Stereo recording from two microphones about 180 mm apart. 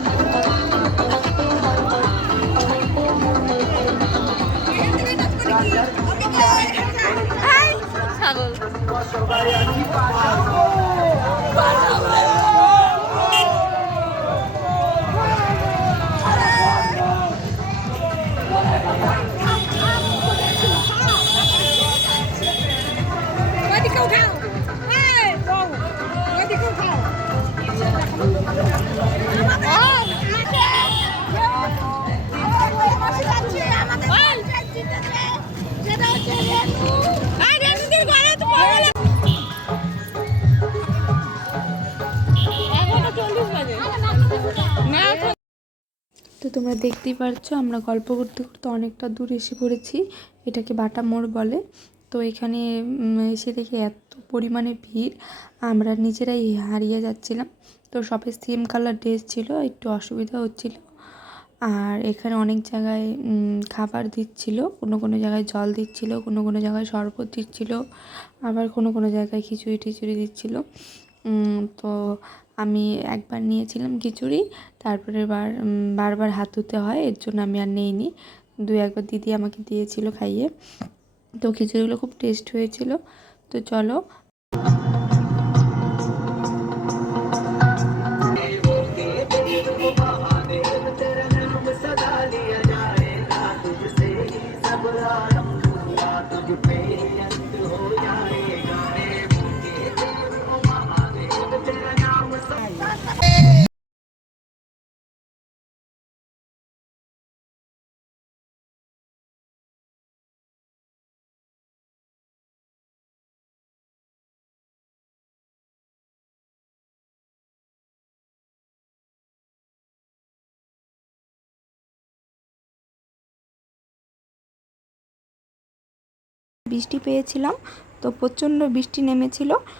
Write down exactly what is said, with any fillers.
তো তোমরা দেখতেই পারছো আমরা গল্প করতে করতে অনেকটা দূর এসে পড়েছি। এটাকে বাটা মোড় বলে। তো এখানে এসে দেখে এত পরিমাণে ভিড়, আমরা নিজেরাই হারিয়ে যাচ্ছিলাম। তো সবাই সেম কালার ড্রেস ছিল, একটু অসুবিধা হচ্ছিল। আর এখানে অনেক জায়গায় খাবার দিচ্ছিল, কোনো কোনো জায়গায় জল দিচ্ছিল, কোনো কোনো জায়গায় শরবত দিচ্ছিল, আবার কোনো কোনো জায়গায় খিচুড়ি টিচুড়ি দিচ্ছিল। তো আমি একবার নিয়েছিলাম খিচুড়ি, তারপরে বার বারবার হাত ধুতে হয়, এর জন্য আমি আর নেইনি। দু একবার দিদি আমাকে দিয়েছিল খাইয়ে। তো খিচুড়িগুলো খুব টেস্ট হয়েছিল। তো চলো বৃষ্টি পেয়েছিলাম, তো প্রচণ্ড বৃষ্টি নেমেছিল।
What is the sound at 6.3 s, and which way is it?
Music, 50° left (ahead or behind).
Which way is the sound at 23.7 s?
60° left (ahead or behind).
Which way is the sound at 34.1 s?
35° left (ahead or behind).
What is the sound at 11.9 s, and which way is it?
Chatter, 25° right (ahead or behind).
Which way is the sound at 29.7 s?
20° left (ahead or behind).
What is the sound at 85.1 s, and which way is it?
Music, 15° right (ahead or behind).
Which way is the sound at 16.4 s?
15° left (ahead or behind).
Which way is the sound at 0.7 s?
30° right (ahead or behind).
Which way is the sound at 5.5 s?
45° right (ahead or behind).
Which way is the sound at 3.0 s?
50° right (ahead or behind).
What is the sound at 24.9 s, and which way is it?
Music, 50° left (ahead or behind).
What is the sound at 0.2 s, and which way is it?
Music, 45° right (ahead or behind).